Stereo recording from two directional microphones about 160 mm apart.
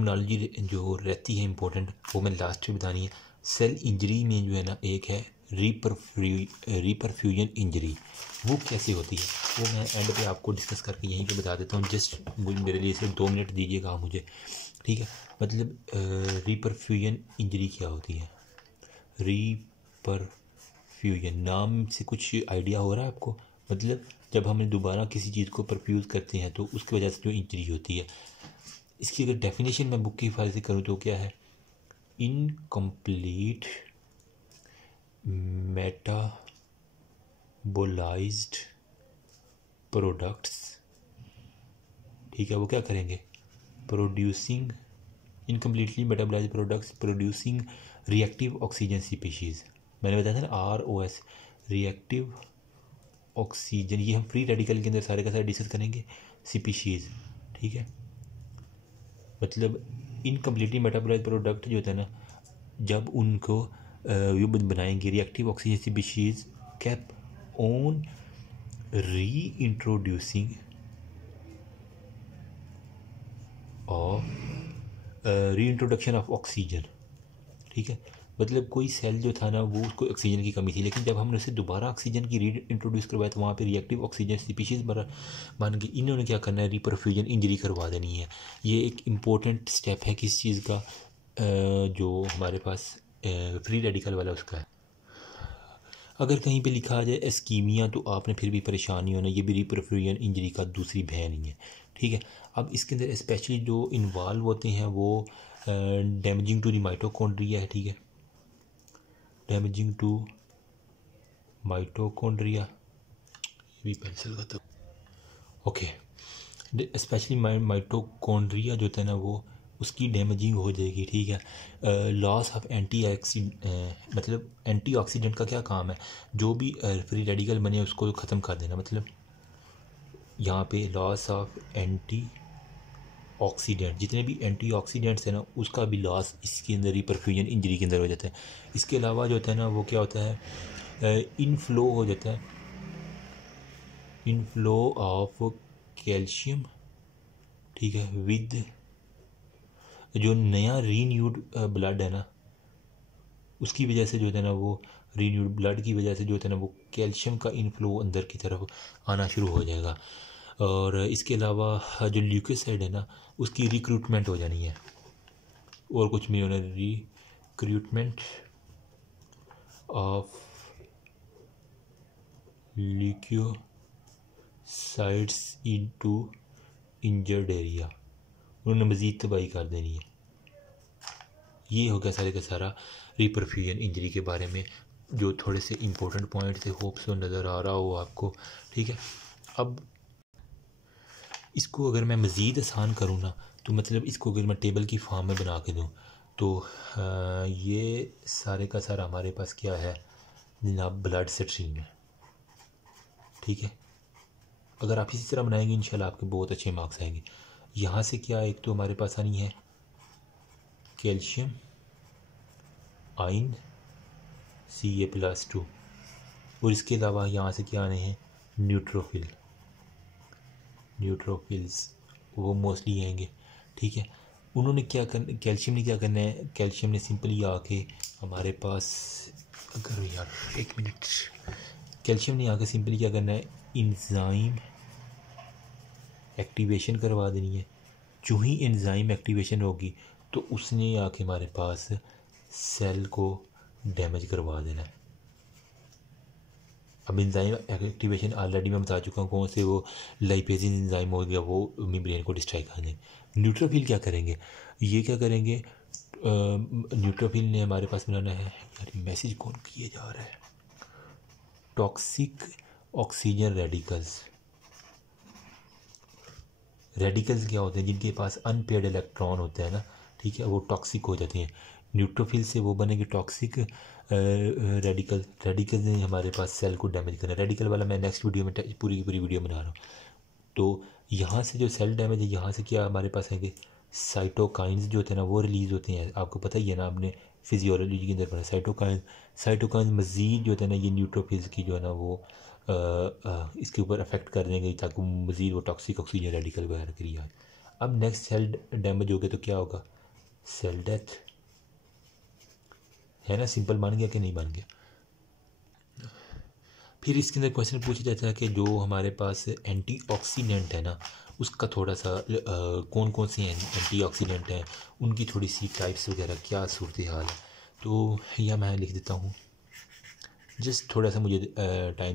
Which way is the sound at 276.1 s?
30° left (ahead or behind).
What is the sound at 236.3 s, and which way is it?
Speech, 40° left (ahead or behind).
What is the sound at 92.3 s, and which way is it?
Speech, 40° left (ahead or behind).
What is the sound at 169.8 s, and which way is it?
Speech, 40° left (ahead or behind).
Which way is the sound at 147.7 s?
50° left (ahead or behind).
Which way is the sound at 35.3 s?
45° left (ahead or behind).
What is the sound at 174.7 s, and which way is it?
Speech, 40° left (ahead or behind).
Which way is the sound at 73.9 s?
55° left (ahead or behind).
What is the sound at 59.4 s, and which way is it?
Speech, 50° left (ahead or behind).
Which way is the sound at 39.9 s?
55° left (ahead or behind).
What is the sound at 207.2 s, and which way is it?
Speech, 35° left (ahead or behind).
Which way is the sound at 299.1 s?
45° left (ahead or behind).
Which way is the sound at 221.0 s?
30° left (ahead or behind).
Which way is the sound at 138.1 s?
55° left (ahead or behind).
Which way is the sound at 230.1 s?
20° left (ahead or behind).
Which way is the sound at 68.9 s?
55° left (ahead or behind).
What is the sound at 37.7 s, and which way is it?
Speech, 55° left (ahead or behind).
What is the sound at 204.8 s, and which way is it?
Speech, 35° left (ahead or behind).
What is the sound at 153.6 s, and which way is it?
Speech, 45° left (ahead or behind).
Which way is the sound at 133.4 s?
40° left (ahead or behind).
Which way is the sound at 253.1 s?
45° left (ahead or behind).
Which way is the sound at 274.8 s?
35° left (ahead or behind).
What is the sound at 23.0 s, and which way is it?
Speech, 45° left (ahead or behind).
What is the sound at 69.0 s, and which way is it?
Speech, 55° left (ahead or behind).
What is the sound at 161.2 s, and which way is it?
Speech, 40° left (ahead or behind).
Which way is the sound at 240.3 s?
35° left (ahead or behind).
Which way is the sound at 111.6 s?
45° left (ahead or behind).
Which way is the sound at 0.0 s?
40° left (ahead or behind).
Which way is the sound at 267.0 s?
30° left (ahead or behind).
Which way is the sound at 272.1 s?
35° left (ahead or behind).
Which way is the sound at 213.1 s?
40° left (ahead or behind).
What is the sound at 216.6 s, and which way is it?
Speech, 45° left (ahead or behind).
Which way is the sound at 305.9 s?
25° left (ahead or behind).